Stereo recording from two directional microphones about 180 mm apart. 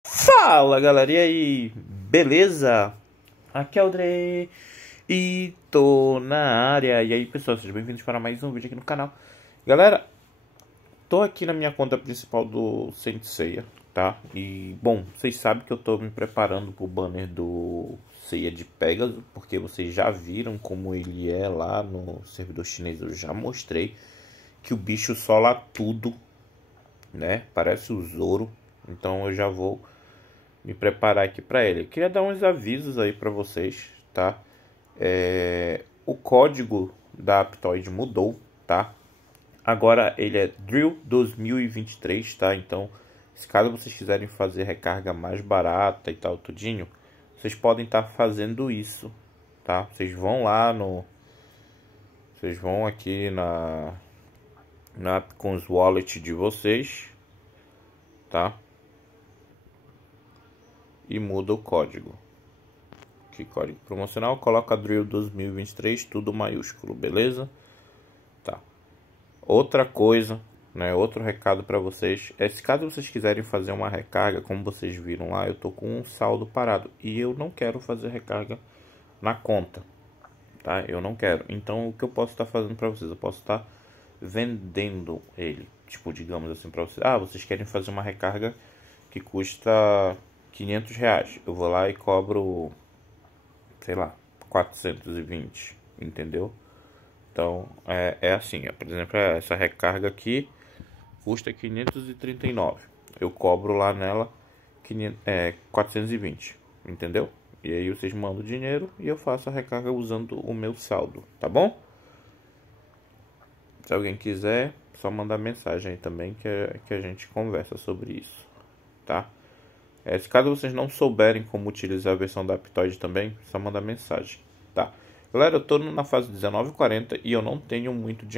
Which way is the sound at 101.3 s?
55° right (ahead or behind).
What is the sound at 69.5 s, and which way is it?
Speech, 10° left (ahead or behind).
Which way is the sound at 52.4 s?
15° left (ahead or behind).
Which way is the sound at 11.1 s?
20° left (ahead or behind).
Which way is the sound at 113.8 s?
15° left (ahead or behind).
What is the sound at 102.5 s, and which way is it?
Speech, 10° left (ahead or behind).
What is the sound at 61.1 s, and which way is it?
Speech, 5° left (ahead or behind).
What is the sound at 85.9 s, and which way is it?
Speech, 10° left (ahead or behind).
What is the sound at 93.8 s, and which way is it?
Speech, 15° left (ahead or behind).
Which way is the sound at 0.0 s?
10° left (ahead or behind).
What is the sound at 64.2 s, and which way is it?
Speech, 15° left (ahead or behind).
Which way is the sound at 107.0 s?
15° left (ahead or behind).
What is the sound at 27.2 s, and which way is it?
Speech, 20° left (ahead or behind).